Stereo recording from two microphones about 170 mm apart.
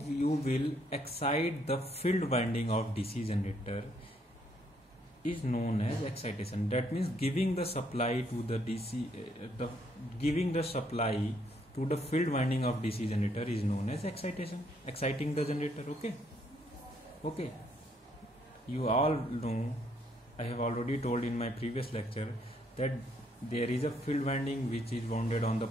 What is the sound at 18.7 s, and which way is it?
A man's voice, 40° left (ahead or behind).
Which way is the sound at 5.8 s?
35° left (ahead or behind).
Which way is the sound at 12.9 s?
35° left (ahead or behind).